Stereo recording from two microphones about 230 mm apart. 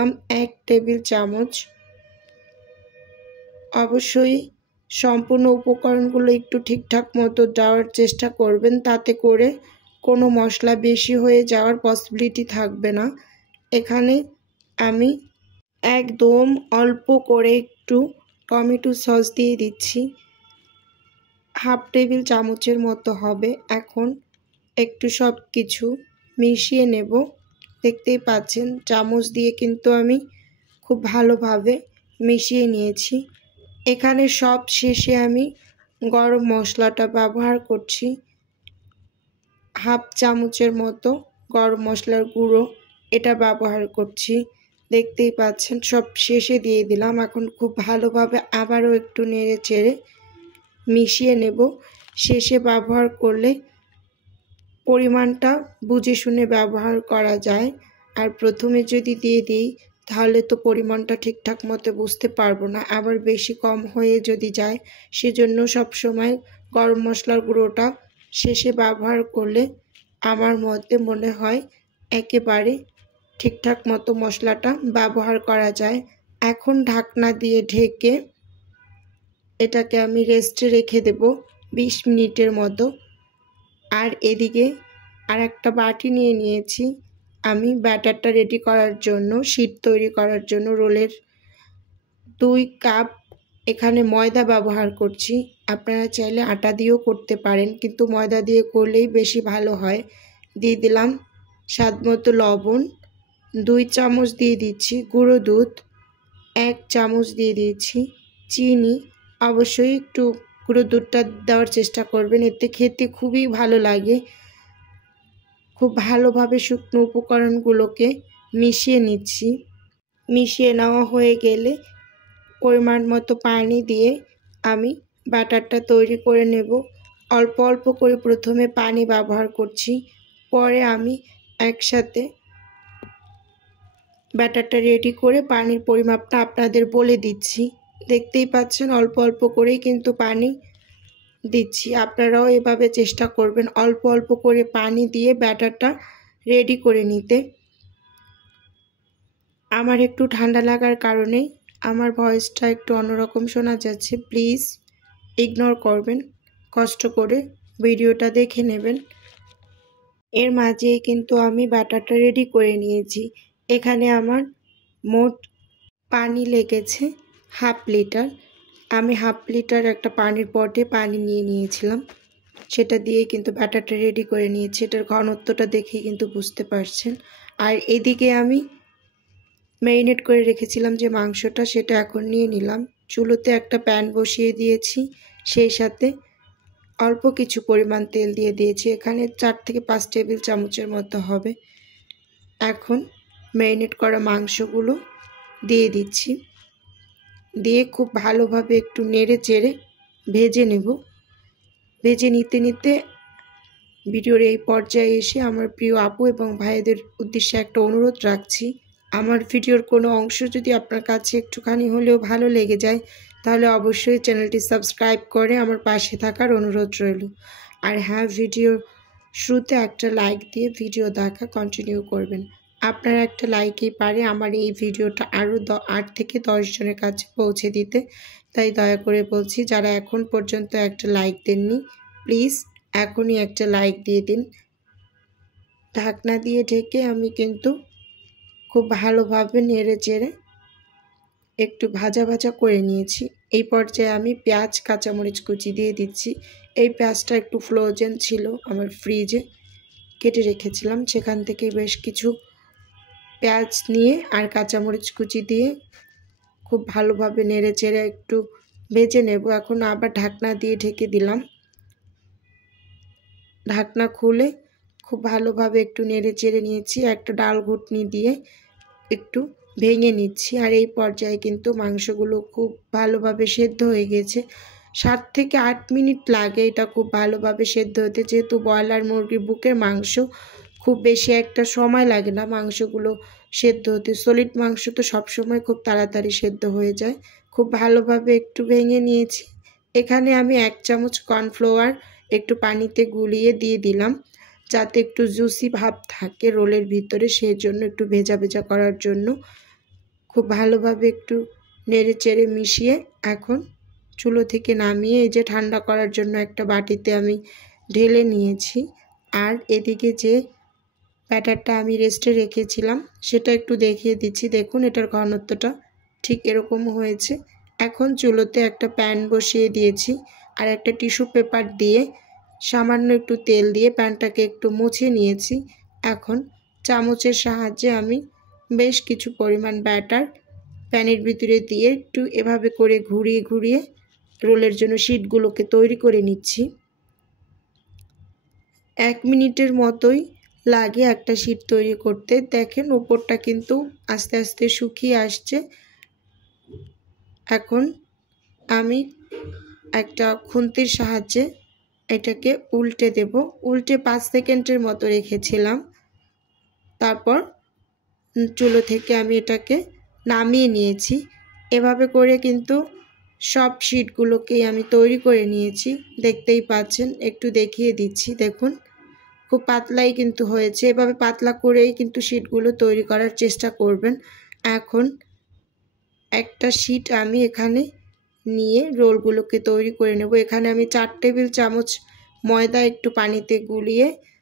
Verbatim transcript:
এক টেবিল চামচ। অবশ্যই সম্পূর্ণ উপকরণগুলো একটু ঠিকঠাক মতো দেওয়ার চেষ্টা করবেন, তাতে করে কোনো মশলা বেশি হয়ে যাওয়ার পসিবিলিটি থাকবে না। এখানে আমি একদম অল্প করে একটু টমেটো সস দিয়ে দিচ্ছি, হাফ টেবিল চামচের মতো হবে। এখন একটু সব কিছু মিশিয়ে নেব। দেখতেই পাচ্ছেন চামচ দিয়ে কিন্তু আমি খুব ভালোভাবে মিশিয়ে নিয়েছি। এখানে সব শেষে আমি গরম মশলাটা ব্যবহার করছি, হাফ চামচের মতো গরম মশলার গুঁড়ো এটা ব্যবহার করছি। দেখতেই পাচ্ছেন সব শেষে দিয়ে দিলাম। এখন খুব ভালোভাবে আবারও একটু নেড়ে চেড়ে মিশিয়ে নেব। শেষে ব্যবহার করলে পরিমাণটা বুঝে শুনে ব্যবহার করা যায়, আর প্রথমে যদি দিয়ে দিই তাহলে তো পরিমাণটা ঠিকঠাক মতো বুঝতে পারবো না, আবার বেশি কম হয়ে যদি যায়। সেজন্য সবসময় গরম মশলার গুঁড়োটা শেষে ব্যবহার করলে আমার মতে মনে হয় একেবারে ঠিকঠাক মতো মশলাটা ব্যবহার করা যায়। এখন ঢাকনা দিয়ে ঢেকে এটাকে আমি রেস্টে রেখে দেব বিশ মিনিটের মতো। আর এদিকে আর একটা বাটি নিয়ে নিয়েছি আমি ব্যাটারটা রেডি করার জন্য, শীট তৈরি করার জন্য রোলের। দুই কাপ এখানে ময়দা ব্যবহার করছি, আপনারা চাইলে আটা দিয়েও করতে পারেন, কিন্তু ময়দা দিয়ে করলেই বেশি ভালো হয়। দিয়ে দিলাম স্বাদ মতো লবণ, দুই চামচ দিয়ে দিচ্ছি গুঁড়ো দুধ, এক চামচ দিয়ে দিচ্ছি চিনি। অবশ্যই একটু গুঁড়ো দুধটা দেওয়ার চেষ্টা করবেন, এতে খেতে খুবই ভালো লাগে। খুব ভালোভাবে শুকনো উপকরণগুলোকে মিশিয়ে নিচ্ছি। মিশিয়ে নেওয়া হয়ে গেলে পরিমাণ মতো পানি দিয়ে আমি ব্যাটারটা তৈরি করে নেব। অল্প অল্প করে প্রথমে পানি ব্যবহার করছি, পরে আমি একসাথে ব্যাটারটা রেডি করে পানির পরিমাপটা আপনাদের বলে দিচ্ছি। দেখতেই পাচ্ছেন অল্প অল্প করেই কিন্তু পানি দিচ্ছি, আপনারাও এভাবে চেষ্টা করবেন অল্প অল্প করে পানি দিয়ে ব্যাটারটা রেডি করে নিতে। আমার একটু ঠান্ডা লাগার কারণে আমার ভয়েসটা একটু অন্যরকম শোনা যাচ্ছে, প্লিজ ইগনোর করবেন, কষ্ট করে ভিডিওটা দেখে নেবেন। এর মাঝেই কিন্তু আমি ব্যাটারটা রেডি করে নিয়েছি। এখানে আমার মোট পানি লেগেছে হাফ লিটার। আমি হাফ লিটার একটা পানির পটে পানি নিয়ে নিয়েছিলাম, সেটা দিয়ে কিন্তু ব্যাটারটা রেডি করে নিয়েছি। এটার ঘনত্বটা দেখে কিন্তু বুঝতে পারছেন। আর এদিকে আমি ম্যারিনেট করে রেখেছিলাম যে মাংসটা, সেটা এখন নিয়ে নিলাম। চুলোতে একটা প্যান বসিয়ে দিয়েছি, সেই সাথে অল্প কিছু পরিমাণ তেল দিয়ে দিয়েছি, এখানে চার থেকে পাঁচ টেবিল চামচের মতো হবে। এখন ম্যারিনেট করা মাংসগুলো দিয়ে দিচ্ছি, দিয়ে খুব ভালোভাবে একটু নেড়ে চেড়ে ভেজে নেব। ভেজে নিতে নিতে ভিডিওর এই পর্যায়ে এসে আমার প্রিয় আপু এবং ভাইদের উদ্দেশ্যে একটা অনুরোধ রাখছি, আমার ভিডিওর কোনো অংশ যদি আপনার কাছে একটুখানি হলেও ভালো লেগে যায় তাহলে অবশ্যই চ্যানেলটি সাবস্ক্রাইব করে আমার পাশে থাকার অনুরোধ রইল। আর হ্যাঁ, ভিডিওর শুরুতে একটা লাইক দিয়ে ভিডিও দেখা কন্টিনিউ করবেন। আপনার একটা লাইকই পারে আমার এই ভিডিওটা আরও আট থেকে দশ জনের কাছে পৌঁছে দিতে। তাই দয়া করে বলছি, যারা এখন পর্যন্ত একটা লাইক দেননি প্লিজ এখনই একটা লাইক দিয়ে দিন। ঢাকনা দিয়ে ঢেকে আমি কিন্তু খুব ভালোভাবে নেড়ে চেড়ে একটু ভাজা ভাজা করে নিয়েছি। এই পর্যায়ে আমি পেঁয়াজ কাঁচামরিচ কুচি দিয়ে দিচ্ছি। এই পেঁয়াজটা একটু ফ্রোজেন ছিল, আমার ফ্রিজে কেটে রেখেছিলাম, সেখান থেকে বেশ কিছু পেঁয়াজ নিয়ে আর কাঁচামরিচ কুচি দিয়ে খুব ভালোভাবে নেড়ে চেড়ে একটু ভেজে নেব। এখন আবার ঢাকনা দিয়ে ঢেকে দিলাম। ঢাকনা খুলে খুব ভালোভাবে একটু নেড়ে চেড়ে নিয়েছি, একটা ডাল ঘুটনি দিয়ে একটু ভেঙে নিচ্ছি। আর এই পর্যায়ে কিন্তু মাংসগুলো খুব ভালোভাবে সেদ্ধ হয়ে গেছে। সাত থেকে আট মিনিট লাগে এটা খুব ভালোভাবে সেদ্ধ হতে, যেহেতু ব্রয়লার মুরগির বুকের মাংস খুব বেশি একটা সময় লাগে না মাংসগুলো সেদ্ধ হতে। সলিড মাংস তো সবসময় খুব তাড়াতাড়ি সেদ্ধ হয়ে যায়। খুব ভালোভাবে একটু ভেঙে নিয়েছি। এখানে আমি এক চামচ কর্নফ্লাওয়ার একটু পানিতে গুলিয়ে দিয়ে দিলাম, যাতে একটু জুসি ভাব থাকে রোলের ভিতরে, সেই জন্য একটু ভেজা ভেজা করার জন্য। খুব ভালোভাবে একটু নেড়ে চেড়ে মিশিয়ে এখন চুলো থেকে নামিয়ে এই যে ঠান্ডা করার জন্য একটা বাটিতে আমি ঢেলে নিয়েছি। আর এদিকে যে ব্যাটারটা আমি রেস্টে রেখেছিলাম সেটা একটু দেখিয়ে দিচ্ছি। দেখুন এটার ঘনত্বটা ঠিক এরকম হয়েছে। এখন চুলোতে একটা প্যান বসিয়ে দিয়েছি আর একটা টিস্যু পেপার দিয়ে সামান্য একটু তেল দিয়ে প্যানটাকে একটু মুছে নিয়েছি। এখন চামচের সাহায্যে আমি বেশ কিছু পরিমাণ ব্যাটার প্যানের ভিতরে দিয়ে একটু এভাবে করে ঘুরিয়ে ঘুরিয়ে রোলের জন্য শিটগুলোকে তৈরি করে নিচ্ছি। এক মিনিটের মতোই লাগে একটা শিট তৈরি করতে। দেখেন উপরটা কিন্তু আস্তে আস্তে শুকিয়ে আসছে। এখন আমি একটা খুন্তির সাহায্যে এটাকে উল্টে দেব। উল্টে পাঁচ সেকেন্ডের মতো রেখেছিলাম, তারপর চুলো থেকে আমি এটাকে নামিয়ে নিয়েছি। এভাবে করে কিন্তু সব শিটগুলোকেই আমি তৈরি করে নিয়েছি, দেখতেই পাচ্ছেন। একটু দেখিয়ে দিচ্ছি, দেখুন খুব পাতলাই কিন্তু হয়েছে। এভাবে পাতলা করেই কিন্তু শিটগুলো তৈরি করার চেষ্টা করবেন। এখন একটা শিট আমি এখানে নিয়ে রোলগুলোকে তৈরি করে নেব। এখানে আমি চার টেবিল চামচ ময়দা একটু পানিতে গুলিয়ে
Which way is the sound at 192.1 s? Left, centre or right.
Right.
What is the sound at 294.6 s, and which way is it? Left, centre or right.
A woman's voice, right.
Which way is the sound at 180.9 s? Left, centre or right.
Right.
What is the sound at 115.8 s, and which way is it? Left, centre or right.
A woman's voice, right.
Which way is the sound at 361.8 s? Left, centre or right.
Right.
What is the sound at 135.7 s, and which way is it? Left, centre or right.
A woman's voice, right.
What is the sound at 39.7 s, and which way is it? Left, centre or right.
Speech, right.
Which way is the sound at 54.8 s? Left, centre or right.
Right.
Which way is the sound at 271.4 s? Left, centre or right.
Right.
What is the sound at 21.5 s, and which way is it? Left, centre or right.
Speech, right.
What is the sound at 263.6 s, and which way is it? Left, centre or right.
Speech, right.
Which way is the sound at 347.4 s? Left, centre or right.
Right.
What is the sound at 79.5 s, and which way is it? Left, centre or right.
Speech, right.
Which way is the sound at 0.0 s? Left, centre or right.
Right.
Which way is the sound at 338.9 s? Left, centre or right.
Right.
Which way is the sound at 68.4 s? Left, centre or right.
Right.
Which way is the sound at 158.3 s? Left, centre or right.
Right.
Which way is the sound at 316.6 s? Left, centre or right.
Right.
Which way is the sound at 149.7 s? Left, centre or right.
Right.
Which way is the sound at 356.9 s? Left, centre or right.
Right.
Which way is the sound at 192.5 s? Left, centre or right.
Right.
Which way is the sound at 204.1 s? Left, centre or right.
Right.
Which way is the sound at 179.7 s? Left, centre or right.
Right.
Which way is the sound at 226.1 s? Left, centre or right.
Right.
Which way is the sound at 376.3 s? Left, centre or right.
Right.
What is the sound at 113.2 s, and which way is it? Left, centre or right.
Speech, right.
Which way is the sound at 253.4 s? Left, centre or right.
Right.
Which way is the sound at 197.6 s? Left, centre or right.
Right.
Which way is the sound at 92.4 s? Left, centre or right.
Right.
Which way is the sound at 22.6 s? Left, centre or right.
Right.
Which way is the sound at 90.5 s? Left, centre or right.
Right.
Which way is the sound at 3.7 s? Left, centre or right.
Right.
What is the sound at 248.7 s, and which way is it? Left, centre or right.
Speech, right.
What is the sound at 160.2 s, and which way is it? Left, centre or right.
Speech, right.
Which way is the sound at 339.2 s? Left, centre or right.
Right.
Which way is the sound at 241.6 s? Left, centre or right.
Right.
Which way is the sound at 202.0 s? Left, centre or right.
Right.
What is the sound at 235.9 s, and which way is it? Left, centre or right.
Speech, right.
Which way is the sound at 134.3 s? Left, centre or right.
Right.